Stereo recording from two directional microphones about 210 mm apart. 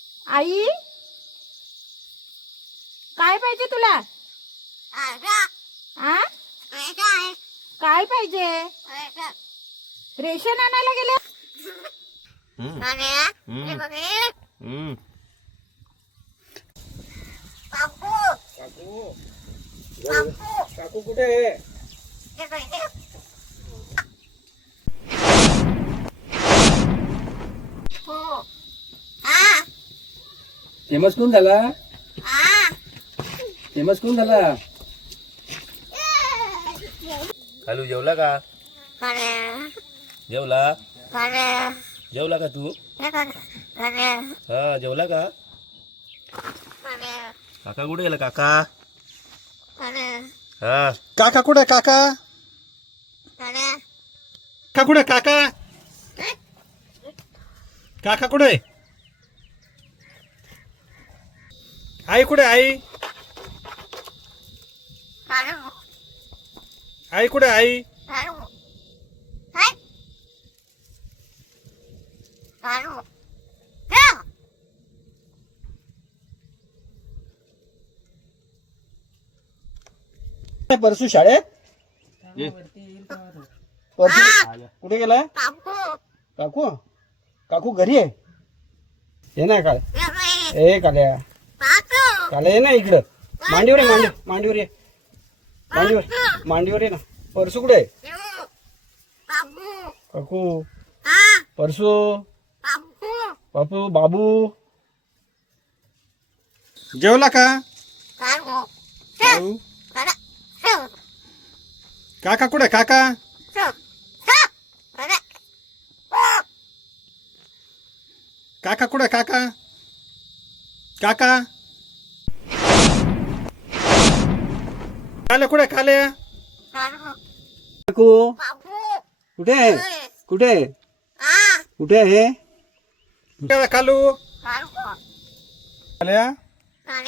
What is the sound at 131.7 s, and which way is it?
Speech, 30° right (ahead or behind).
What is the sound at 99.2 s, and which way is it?
Babbling, 5° right (ahead or behind).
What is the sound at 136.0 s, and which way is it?
Speech, 10° left (ahead or behind).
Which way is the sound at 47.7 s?
30° right (ahead or behind).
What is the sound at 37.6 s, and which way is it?
Speech, 10° right (ahead or behind).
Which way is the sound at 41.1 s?
5° left (ahead or behind).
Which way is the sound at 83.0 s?
Centre (ahead or behind).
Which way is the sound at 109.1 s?
5° left (ahead or behind).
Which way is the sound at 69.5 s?
5° left (ahead or behind).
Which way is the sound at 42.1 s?
30° right (ahead or behind).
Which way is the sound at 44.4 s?
35° right (ahead or behind).